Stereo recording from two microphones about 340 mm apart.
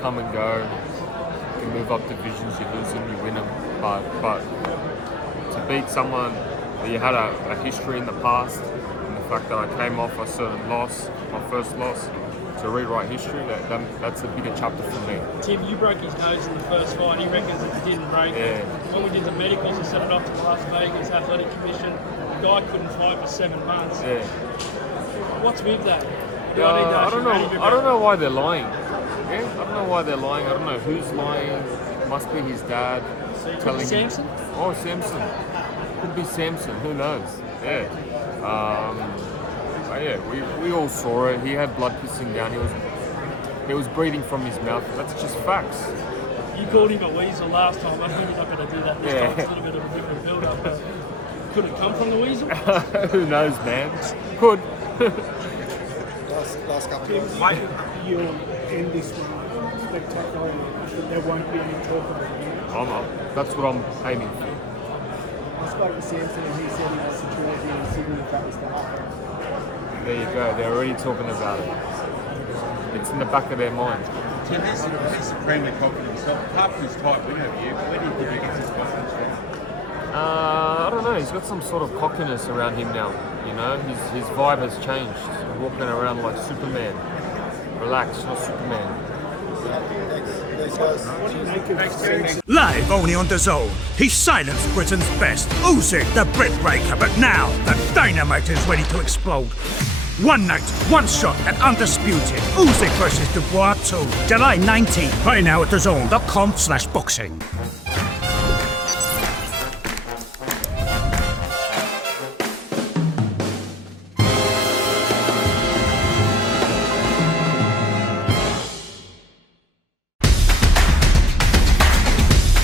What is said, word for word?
come and go. You can move up divisions, you lose them, you win them. But, but to beat someone that you had a, a history in the past, and the fact that I came off a certain loss, my first loss, to rewrite history, that, that that's a bigger chapter for me. Tim, you broke his nose in the first fight. He reckons it didn't break yeah. it. When we did the medicals and sent it off to the Las Vegas Athletic Commission, the guy couldn't fight for seven months. Yeah. What's with that? Do uh, I, need to I don't know. I don't know why they're lying. Yeah, I don't know why they're lying. I don't know who's lying. It must be his dad telling him. Samson? Oh, Samson. Could be Samson. Who knows? Yeah. Um, but yeah, we, we all saw it. He had blood pissing down. He was he was breathing from his mouth. That's just facts. You called him a weasel last time. I think you're not going to do that this yeah. time. It's a little bit of a different build-up. But could it come from the weasel? Who knows, man? Could. last, last couple of years. You'll end this one spectacularly, but there won't be any talk of it. I'm up. That's what I'm aiming for. I spoke to Samson and he said he was security in Sydney if that was to happen. There you go. They're already talking about it. It's in the back of their mind. Tim, he's, he's supremely confident himself. Apart from his tight win over you, where do you think he gets his confidence from? Uh, I don't know. He's got some sort of cockiness around him now. You know, his his vibe has changed. He's walking around like Superman. Relax, not Superman. Live only on DAZN, he silenced Britain's best, Usyk the Brit Breaker, but now the dynamite is ready to explode. One night, one shot at Undisputed, Usyk versus Dubois two, July nineteenth. Buy now at DAZN dot com slash boxing.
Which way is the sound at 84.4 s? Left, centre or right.
Centre.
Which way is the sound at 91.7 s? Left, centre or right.
Centre.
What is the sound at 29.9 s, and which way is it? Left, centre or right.
Speech, centre.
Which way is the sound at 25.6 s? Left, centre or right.
Left.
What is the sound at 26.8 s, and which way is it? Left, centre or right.
Speech, centre.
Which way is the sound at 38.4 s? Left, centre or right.
Centre.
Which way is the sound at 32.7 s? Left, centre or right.
Centre.